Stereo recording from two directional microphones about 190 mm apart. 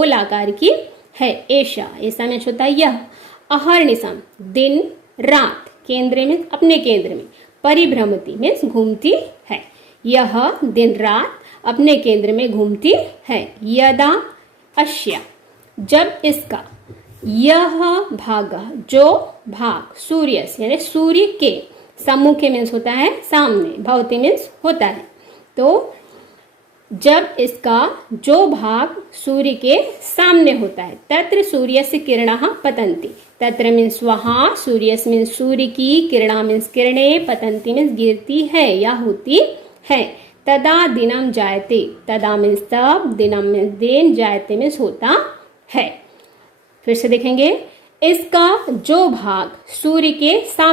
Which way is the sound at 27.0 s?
30° right (ahead or behind).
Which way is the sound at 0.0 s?
35° right (ahead or behind).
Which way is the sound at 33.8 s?
30° right (ahead or behind).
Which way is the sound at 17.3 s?
30° right (ahead or behind).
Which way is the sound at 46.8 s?
35° right (ahead or behind).